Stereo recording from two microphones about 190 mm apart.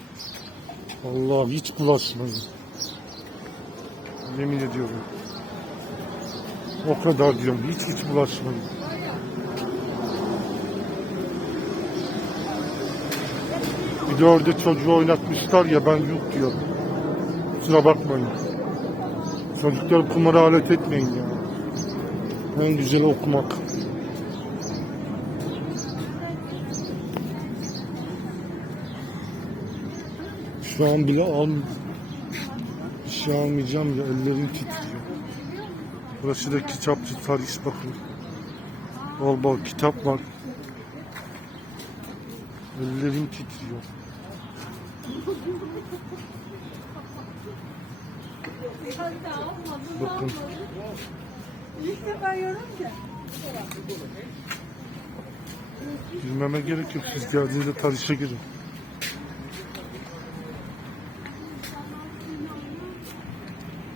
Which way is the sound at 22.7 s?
40° right (ahead or behind).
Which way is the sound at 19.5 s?
10° right (ahead or behind).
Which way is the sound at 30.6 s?
45° right (ahead or behind).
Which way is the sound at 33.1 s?
40° right (ahead or behind).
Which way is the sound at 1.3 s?
30° right (ahead or behind).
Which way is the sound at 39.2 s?
5° left (ahead or behind).